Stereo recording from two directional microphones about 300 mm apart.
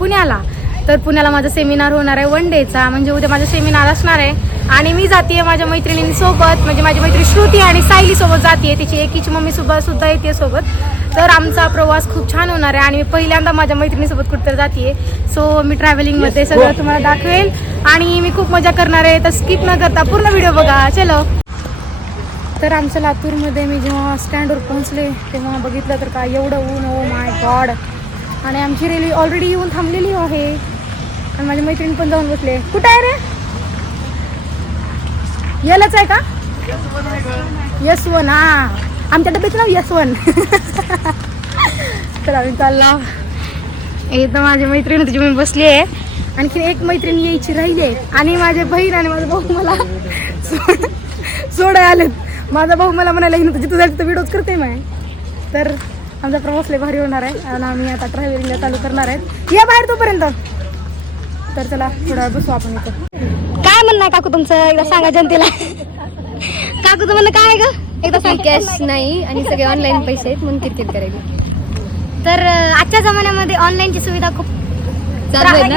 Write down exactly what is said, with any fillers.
पुण्याला. तर पुण्याला माझा सेमिनार होणार आहे वन डेचा, म्हणजे उद्या माझा सेमिनार असणार आहे आणि मी जाते माझ्या मैत्रिणींसोबत, म्हणजे माझी मैत्रीण श्रुती आणि सायली सोबत जाते, तिची एकीची मम्मी सोबत सुद्धा येते सोबत. तर आमचा प्रवास खूप छान होणार आहे आणि मी पहिल्यांदा माझ्या मैत्रिणीसोबत कुठेतरी जाते. सो मी ट्रॅव्हलिंगमध्ये सगळं तुम्हाला दाखवेल आणि मी खूप मजा करणार आहे. तर स्किप न करता पूर्ण व्हिडिओ बघा. चलो. तर आमचं लातूरमध्ये मी जेव्हा स्टँडवर पोहोचले तेव्हा बघितलं तर काय एवढं ऊन, ओ माय गॉड. आणि आमची रेल्वे ऑलरेडी येऊन थांबलेली आहे आणि माझी मैत्रीण पण जाऊन बसले. कुठं आहे रे? यलच आहे का? यशवन. हा, आमच्या डब्याचं नाव यशवन. तर आम्ही चाललो. एकदम माझी मैत्रीण तिची मी बसली आहे. आणखी एक मैत्रीण यायची राहिली आहे आणि माझे बहीण आणि माझा भाऊ मला सोड सोडाय आलेत. माझा भाऊ मला म्हणाला हिनं तुझी तुझ्या तिथं व्हिडिओज करते मी. तर आमचा प्रवास लय भारी होणार आहे आणि आम्ही आता ट्रॅव्हलिंगला चालू करणार आहेत. या बाहेर तोपर्यंत. तर चला थोडा वेळ बसू आपण इथं. काय म्हणणं आहे काकू तुमचं? एकदा सांगा जनतेला. काकूचं म्हणणं काय ग? एकदा सांग. कॅश नाही आणि सगळे ऑनलाईन पैसे आहेत म्हणून किरकिर करायची. तर आजच्या जमान्यामध्ये ऑनलाईनची सुविधा खूप चालू आहे ना.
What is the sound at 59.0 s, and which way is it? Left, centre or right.
A woman's voice, centre.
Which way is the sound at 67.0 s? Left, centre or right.
Left.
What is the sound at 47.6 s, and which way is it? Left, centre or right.
Speech, centre.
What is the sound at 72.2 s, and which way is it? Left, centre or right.
A woman's voice, centre.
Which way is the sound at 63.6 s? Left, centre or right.
Centre.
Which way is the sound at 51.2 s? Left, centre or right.
Right.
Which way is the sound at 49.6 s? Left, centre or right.
Centre.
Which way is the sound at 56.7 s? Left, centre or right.
Centre.